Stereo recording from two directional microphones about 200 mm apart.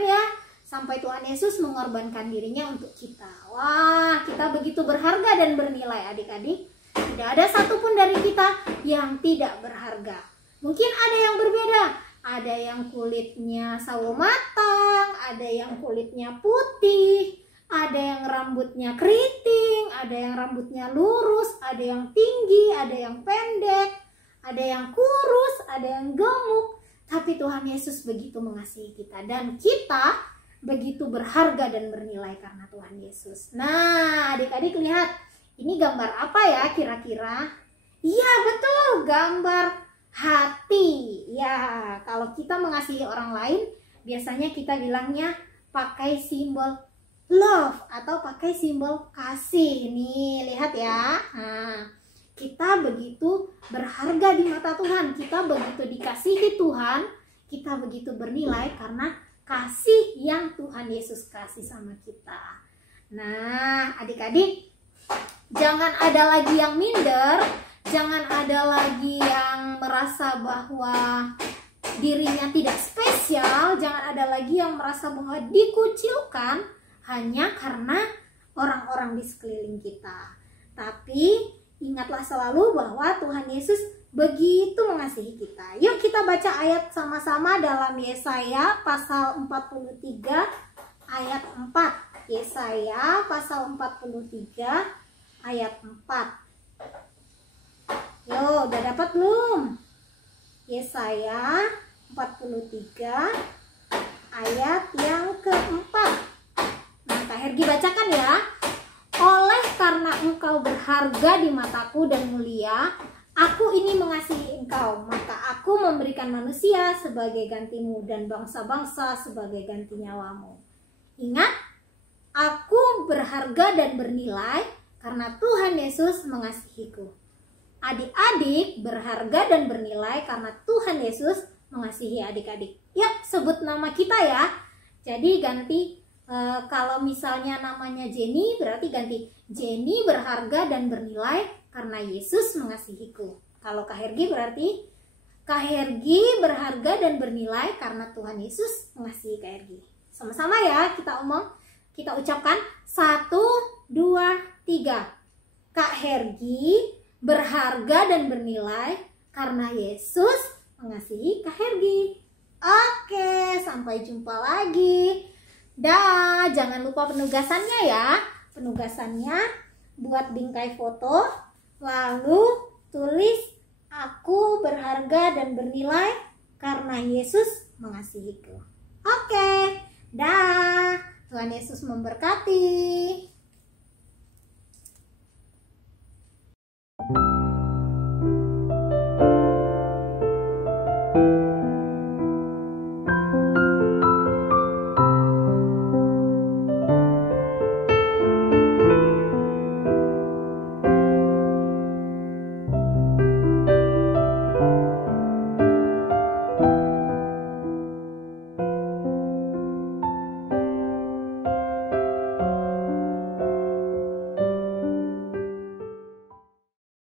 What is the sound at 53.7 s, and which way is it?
A woman's voice, 15° left (ahead or behind).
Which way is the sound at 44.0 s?
15° left (ahead or behind).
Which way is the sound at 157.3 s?
15° left (ahead or behind).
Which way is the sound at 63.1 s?
15° left (ahead or behind).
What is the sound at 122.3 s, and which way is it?
A child's voice, 15° left (ahead or behind).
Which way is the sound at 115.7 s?
15° left (ahead or behind).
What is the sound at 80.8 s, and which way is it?
A child's voice, 10° left (ahead or behind).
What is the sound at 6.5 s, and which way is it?
A woman's voice, 15° left (ahead or behind).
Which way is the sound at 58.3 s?
15° left (ahead or behind).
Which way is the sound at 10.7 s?
15° left (ahead or behind).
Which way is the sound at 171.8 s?
15° left (ahead or behind).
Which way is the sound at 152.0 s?
15° left (ahead or behind).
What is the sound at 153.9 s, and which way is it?
Child singing, 15° left (ahead or behind).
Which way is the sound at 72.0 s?
15° left (ahead or behind).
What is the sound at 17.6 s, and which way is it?
A woman's voice, 15° left (ahead or behind).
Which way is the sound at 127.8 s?
15° left (ahead or behind).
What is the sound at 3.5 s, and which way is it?
A woman's voice, 15° left (ahead or behind).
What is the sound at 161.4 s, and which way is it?
A child's voice, 15° left (ahead or behind).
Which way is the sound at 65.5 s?
15° left (ahead or behind).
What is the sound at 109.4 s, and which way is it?
A child's voice, 15° left (ahead or behind).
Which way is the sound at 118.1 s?
15° left (ahead or behind).